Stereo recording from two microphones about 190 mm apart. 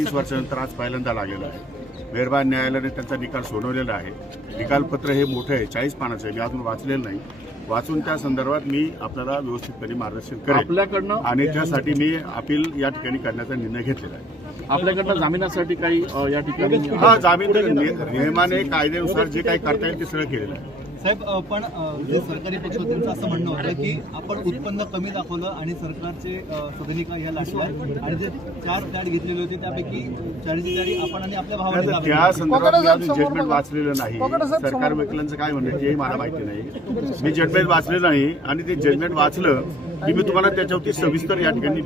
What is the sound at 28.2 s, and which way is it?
Speech, 25° right (ahead or behind).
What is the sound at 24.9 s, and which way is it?
Speech, 25° right (ahead or behind).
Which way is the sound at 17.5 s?
55° right (ahead or behind).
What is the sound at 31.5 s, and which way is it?
Speech, 25° right (ahead or behind).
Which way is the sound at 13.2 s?
20° left (ahead or behind).